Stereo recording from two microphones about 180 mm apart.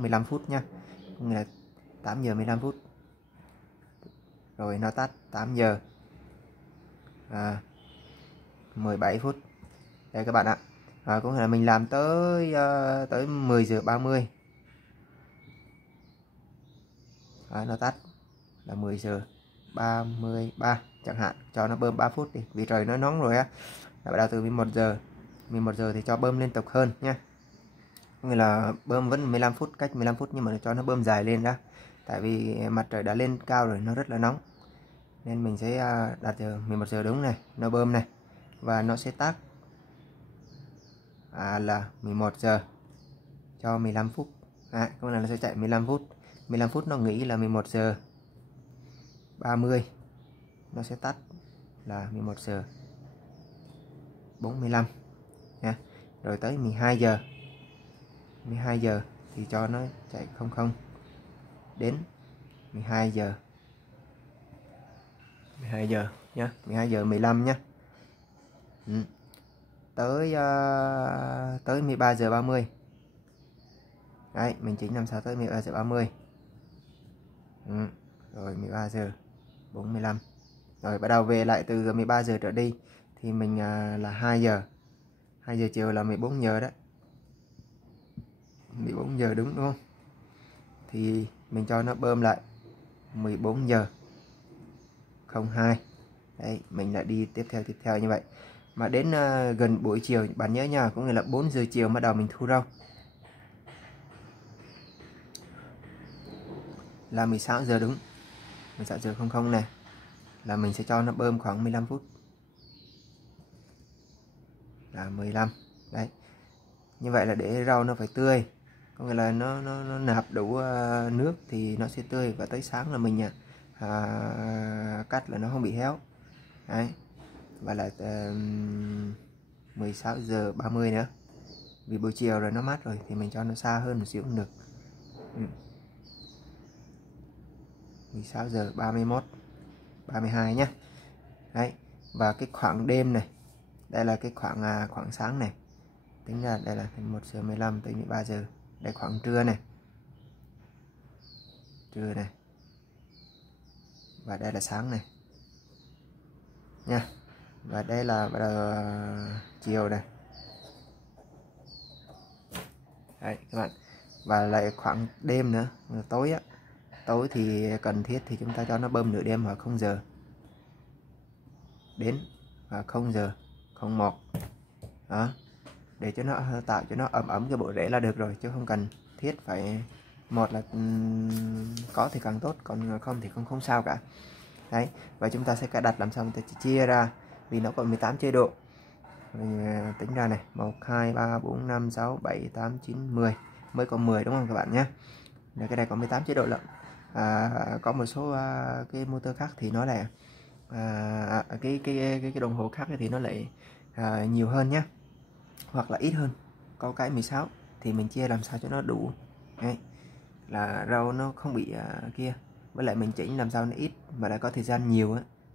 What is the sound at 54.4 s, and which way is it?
Speech, 20° left (ahead or behind).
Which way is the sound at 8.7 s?
25° left (ahead or behind).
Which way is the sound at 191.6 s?
25° left (ahead or behind).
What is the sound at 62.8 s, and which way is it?
Speech, 20° left (ahead or behind).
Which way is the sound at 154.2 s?
20° left (ahead or behind).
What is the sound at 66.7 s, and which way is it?
Speech, 20° left (ahead or behind).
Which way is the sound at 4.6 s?
20° left (ahead or behind).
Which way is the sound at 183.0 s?
Centre (ahead or behind).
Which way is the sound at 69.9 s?
20° left (ahead or behind).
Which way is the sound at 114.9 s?
20° left (ahead or behind).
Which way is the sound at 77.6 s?
25° left (ahead or behind).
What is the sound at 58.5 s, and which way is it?
Speech, 20° left (ahead or behind).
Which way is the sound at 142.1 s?
20° left (ahead or behind).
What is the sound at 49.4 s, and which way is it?
Speech, 20° left (ahead or behind).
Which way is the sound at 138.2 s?
20° left (ahead or behind).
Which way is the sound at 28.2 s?
25° left (ahead or behind).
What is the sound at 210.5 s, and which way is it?
Speech, 15° left (ahead or behind).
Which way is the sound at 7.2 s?
20° left (ahead or behind).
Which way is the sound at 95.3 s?
20° left (ahead or behind).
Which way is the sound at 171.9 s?
20° left (ahead or behind).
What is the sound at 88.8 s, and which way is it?
Speech, 25° left (ahead or behind).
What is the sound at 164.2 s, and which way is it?
Speech, 20° left (ahead or behind).